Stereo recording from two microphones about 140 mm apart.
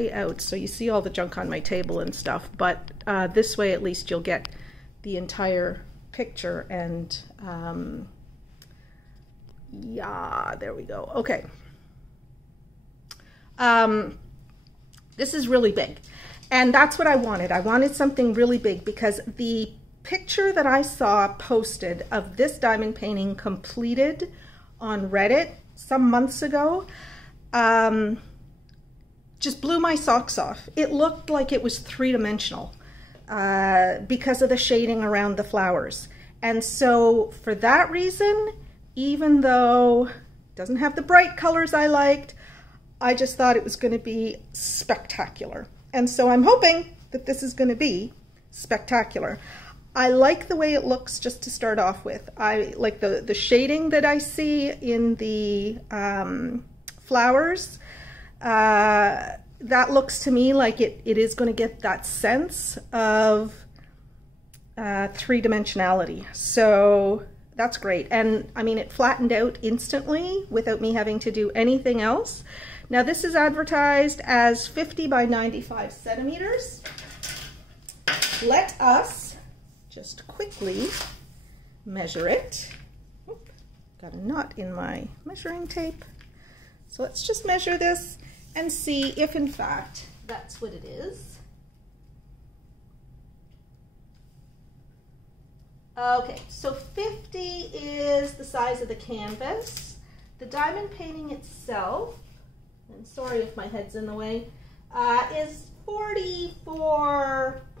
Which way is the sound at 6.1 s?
15° left (ahead or behind).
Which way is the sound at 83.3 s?
80° right.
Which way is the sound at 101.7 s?
15° left (ahead or behind).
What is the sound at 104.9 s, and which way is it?
A woman's voice, 20° right (ahead or behind).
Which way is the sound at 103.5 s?
10° left (ahead or behind).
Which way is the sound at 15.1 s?
10° right (ahead or behind).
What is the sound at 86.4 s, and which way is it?
A woman's voice, 25° right (ahead or behind).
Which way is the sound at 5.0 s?
20° left (ahead or behind).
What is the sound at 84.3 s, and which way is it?
Speech, 20° right (ahead or behind).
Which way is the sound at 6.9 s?
30° left (ahead or behind).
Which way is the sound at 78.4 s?
90° right.